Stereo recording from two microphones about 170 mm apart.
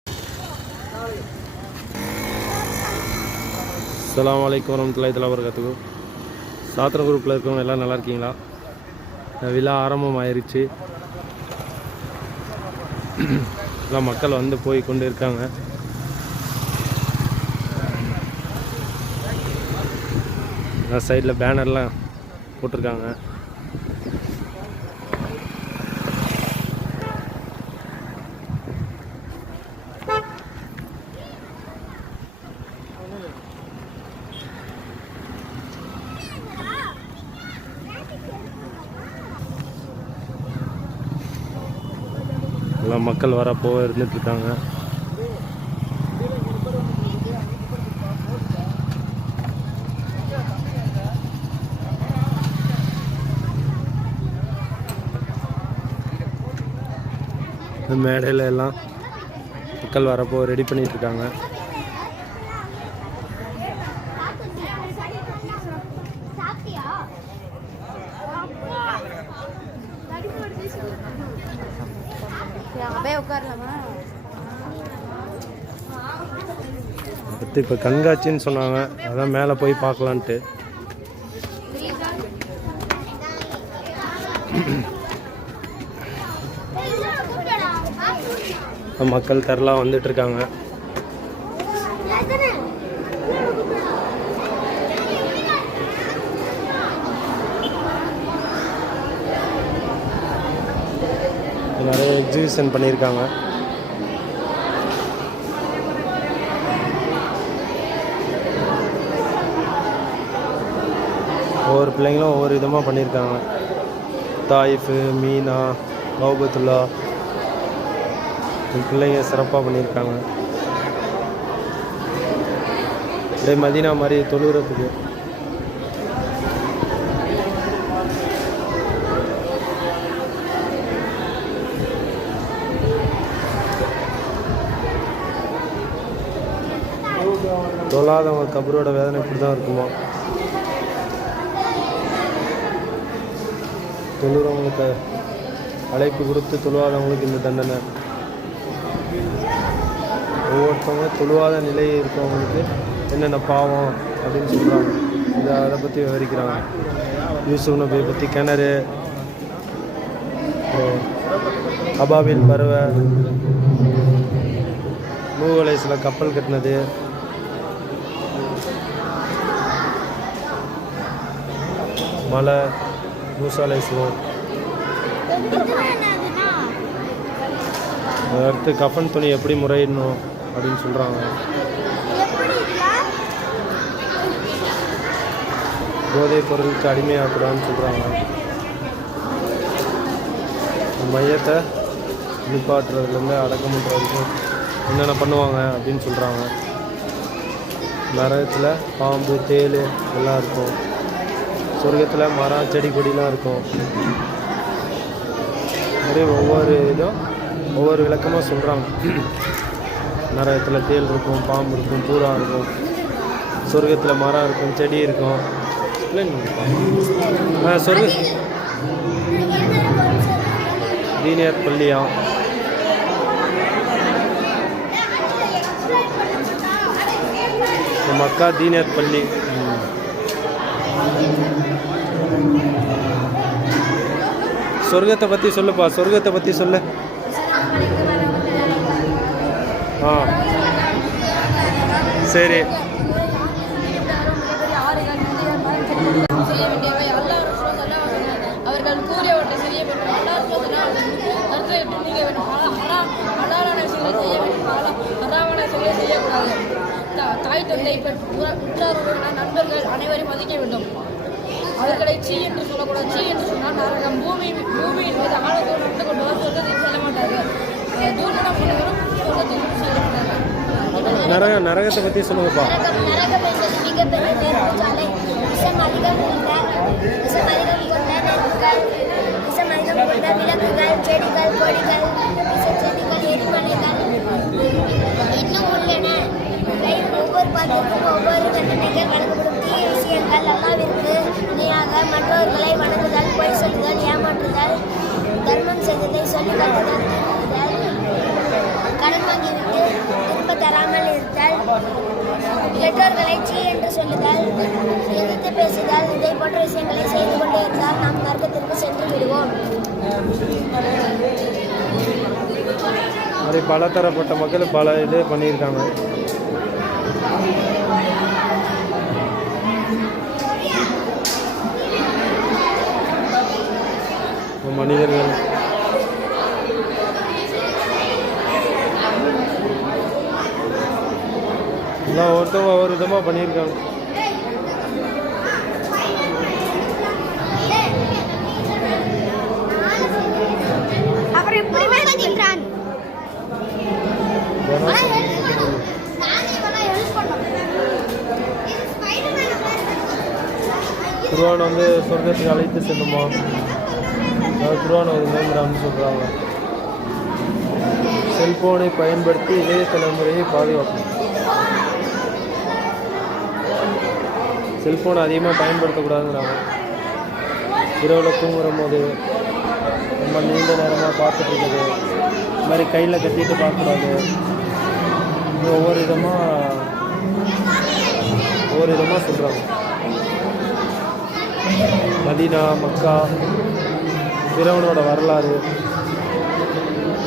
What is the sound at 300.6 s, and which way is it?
Chatter, 40° left (ahead or behind).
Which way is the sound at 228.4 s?
10° left (ahead or behind).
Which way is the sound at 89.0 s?
25° left (ahead or behind).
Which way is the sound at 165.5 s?
5° right (ahead or behind).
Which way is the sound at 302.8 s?
45° left (ahead or behind).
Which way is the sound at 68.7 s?
10° right (ahead or behind).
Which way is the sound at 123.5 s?
5° left (ahead or behind).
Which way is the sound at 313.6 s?
15° left (ahead or behind).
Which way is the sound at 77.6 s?
10° left (ahead or behind).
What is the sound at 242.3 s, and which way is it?
Speech, 10° left (ahead or behind).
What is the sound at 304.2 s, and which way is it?
Speech, 35° left (ahead or behind).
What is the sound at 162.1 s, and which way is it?
A man's voice, 15° left (ahead or behind).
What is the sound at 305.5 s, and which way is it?
A woman's voice, 25° left (ahead or behind).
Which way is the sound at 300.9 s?
60° left (ahead or behind).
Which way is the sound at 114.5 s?
5° left (ahead or behind).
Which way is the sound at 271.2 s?
30° left (ahead or behind).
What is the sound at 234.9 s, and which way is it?
Speech, 10° left (ahead or behind).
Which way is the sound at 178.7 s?
10° right (ahead or behind).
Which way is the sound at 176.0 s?
35° right (ahead or behind).